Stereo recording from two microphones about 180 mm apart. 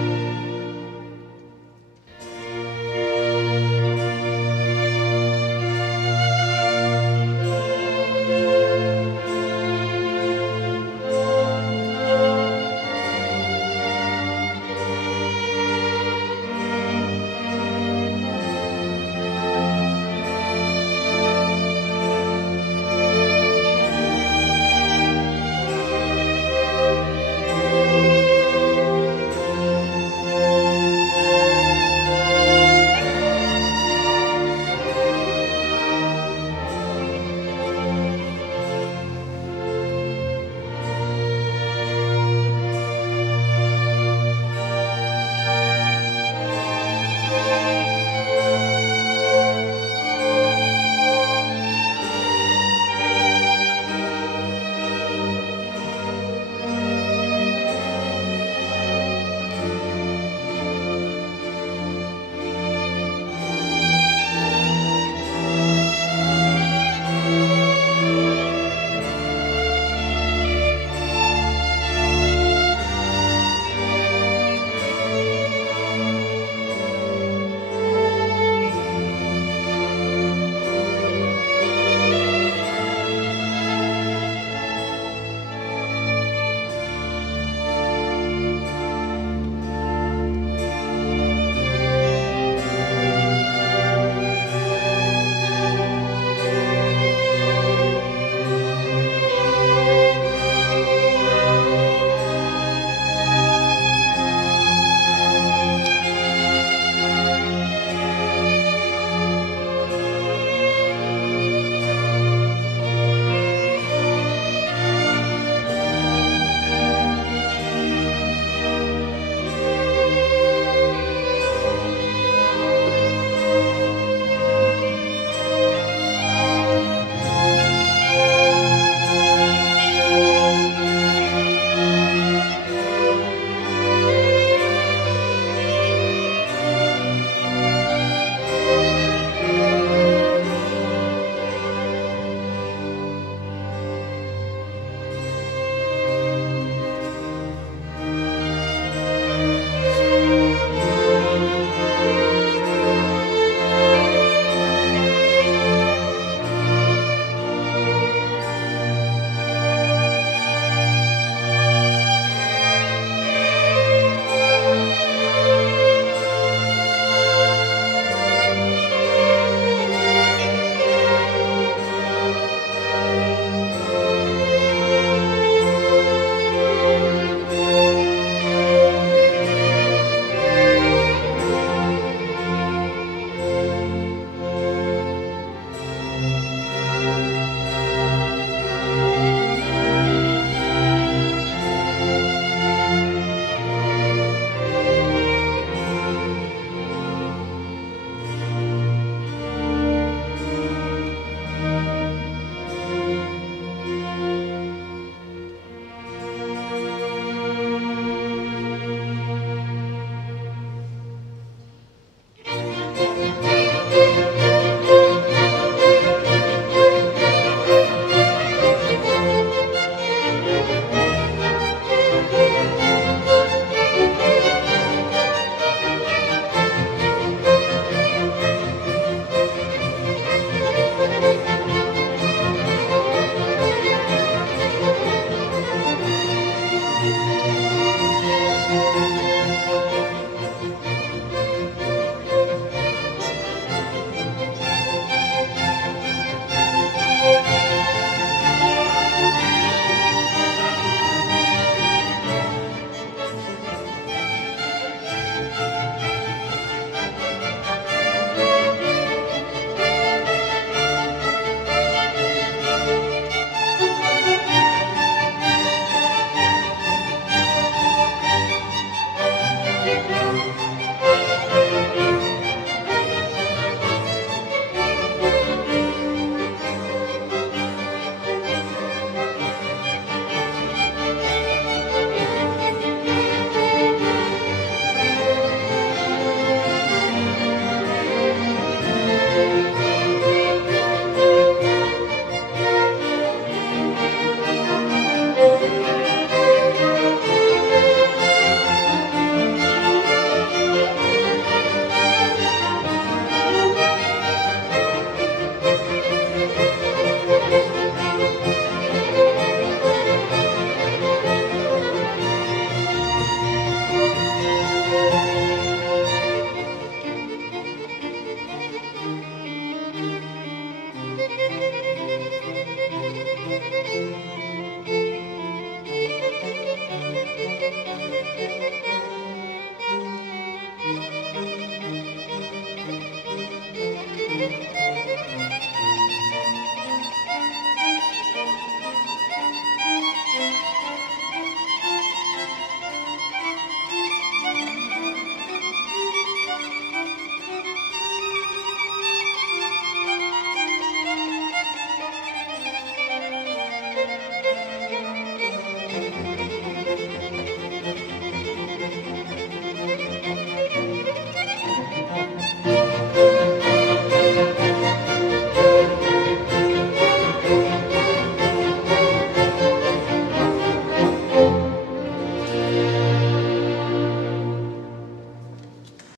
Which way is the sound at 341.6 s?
50° right (ahead or behind).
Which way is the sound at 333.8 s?
45° right (ahead or behind).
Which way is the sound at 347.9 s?
50° right (ahead or behind).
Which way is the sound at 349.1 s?
50° right (ahead or behind).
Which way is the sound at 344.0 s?
50° right (ahead or behind).